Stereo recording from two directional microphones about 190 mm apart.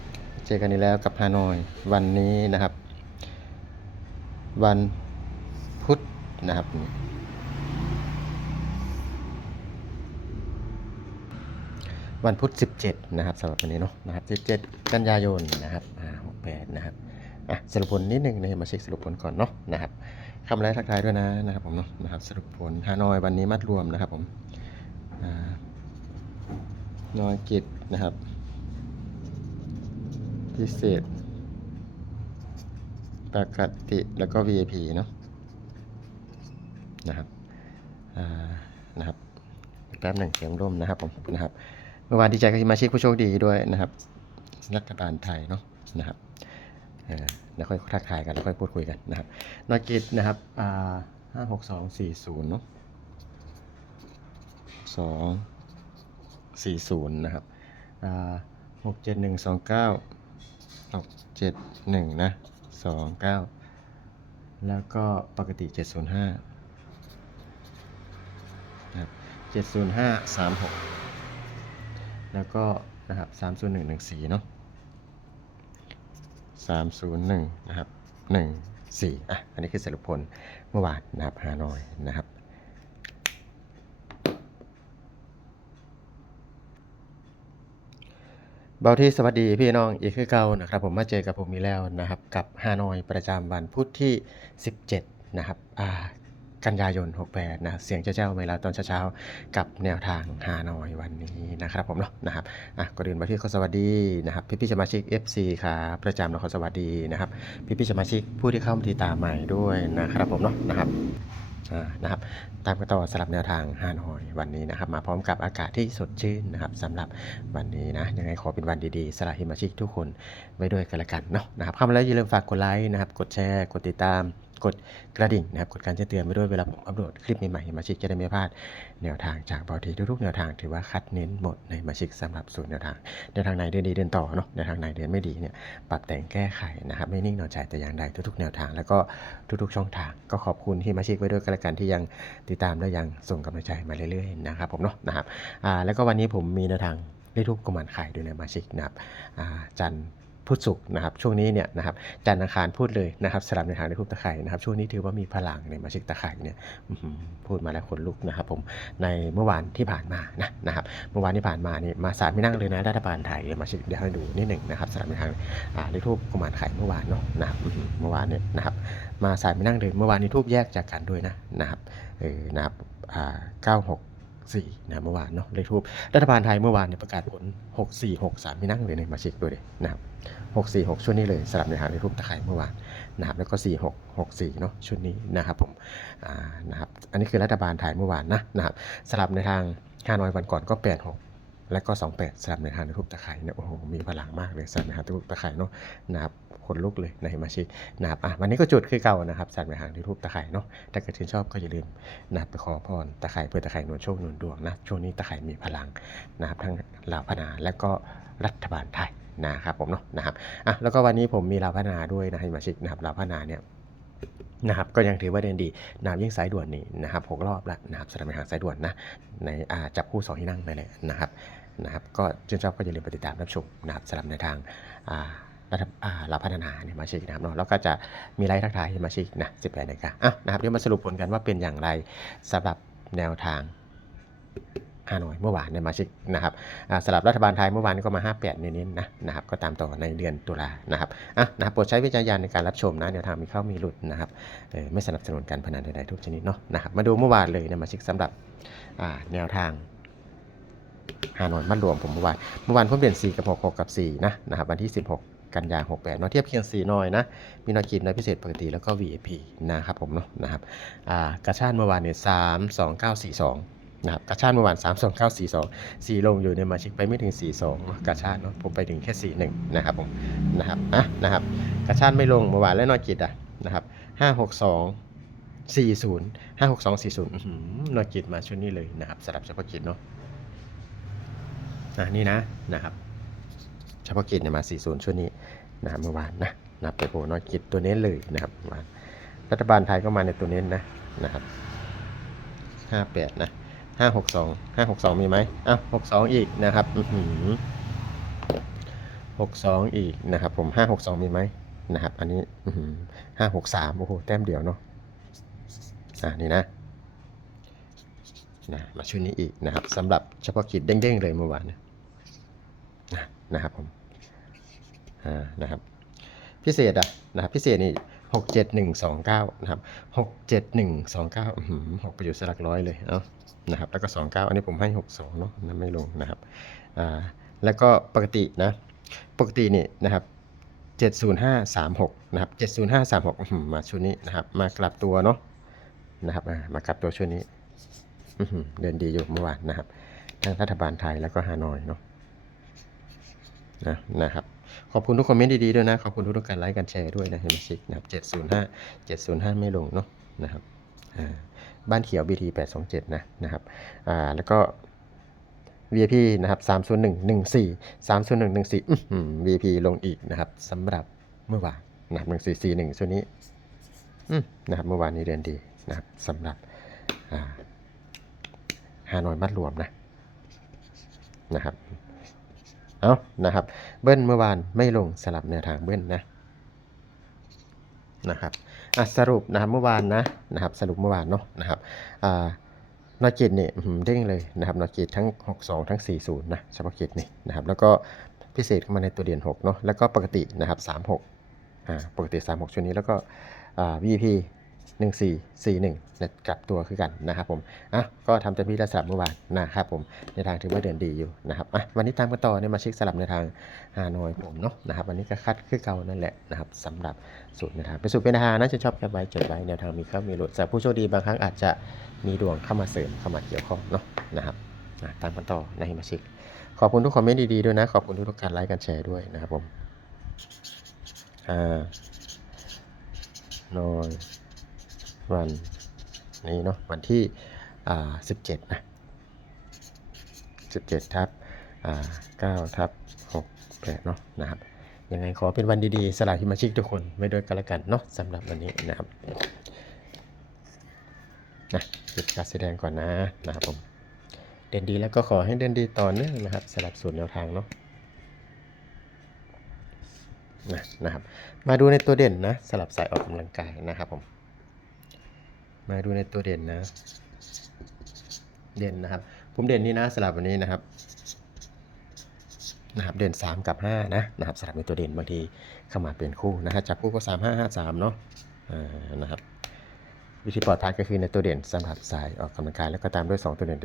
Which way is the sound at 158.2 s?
10° left (ahead or behind).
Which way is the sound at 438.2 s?
25° left (ahead or behind).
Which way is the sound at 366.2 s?
10° right (ahead or behind).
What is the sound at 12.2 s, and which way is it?
Speech, 20° right (ahead or behind).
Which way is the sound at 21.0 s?
30° right (ahead or behind).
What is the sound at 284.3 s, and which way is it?
Speech, 35° right (ahead or behind).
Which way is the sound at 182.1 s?
25° right (ahead or behind).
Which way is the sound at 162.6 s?
10° left (ahead or behind).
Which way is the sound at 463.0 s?
50° right (ahead or behind).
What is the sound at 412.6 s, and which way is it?
Speech, 5° right (ahead or behind).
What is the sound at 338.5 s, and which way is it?
Speech, 20° right (ahead or behind).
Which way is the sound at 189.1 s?
5° right (ahead or behind).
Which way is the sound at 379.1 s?
10° right (ahead or behind).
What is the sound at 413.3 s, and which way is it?
Speech, 15° right (ahead or behind).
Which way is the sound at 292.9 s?
40° right (ahead or behind).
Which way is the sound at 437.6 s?
5° left (ahead or behind).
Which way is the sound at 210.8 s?
20° right (ahead or behind).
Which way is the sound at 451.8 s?
15° left (ahead or behind).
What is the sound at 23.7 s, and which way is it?
A man's voice, 55° right (ahead or behind).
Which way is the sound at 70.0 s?
50° right (ahead or behind).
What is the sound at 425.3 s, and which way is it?
Speech, 10° right (ahead or behind).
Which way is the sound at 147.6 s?
10° right (ahead or behind).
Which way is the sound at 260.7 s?
30° right (ahead or behind).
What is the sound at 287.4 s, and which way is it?
Speech, 20° right (ahead or behind).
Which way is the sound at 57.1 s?
50° right (ahead or behind).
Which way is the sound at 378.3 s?
20° right (ahead or behind).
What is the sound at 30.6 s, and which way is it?
Speech, 50° right (ahead or behind).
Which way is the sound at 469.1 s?
40° right (ahead or behind).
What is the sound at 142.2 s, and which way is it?
Speech, 15° right (ahead or behind).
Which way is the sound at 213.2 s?
10° right (ahead or behind).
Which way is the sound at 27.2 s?
55° right (ahead or behind).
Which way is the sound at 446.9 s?
5° left (ahead or behind).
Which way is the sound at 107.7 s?
15° left (ahead or behind).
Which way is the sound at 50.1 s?
75° right (ahead or behind).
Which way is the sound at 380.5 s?
5° right (ahead or behind).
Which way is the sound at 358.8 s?
20° right (ahead or behind).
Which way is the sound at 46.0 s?
50° right (ahead or behind).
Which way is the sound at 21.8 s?
55° right (ahead or behind).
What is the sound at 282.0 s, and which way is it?
Speech, 55° right (ahead or behind).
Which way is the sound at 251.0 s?
5° right (ahead or behind).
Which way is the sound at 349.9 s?
40° right (ahead or behind).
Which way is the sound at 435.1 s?
10° left (ahead or behind).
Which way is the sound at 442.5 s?
5° right (ahead or behind).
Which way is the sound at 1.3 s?
40° right (ahead or behind).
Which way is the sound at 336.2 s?
5° right (ahead or behind).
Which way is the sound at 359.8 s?
35° right (ahead or behind).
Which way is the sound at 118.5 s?
5° right (ahead or behind).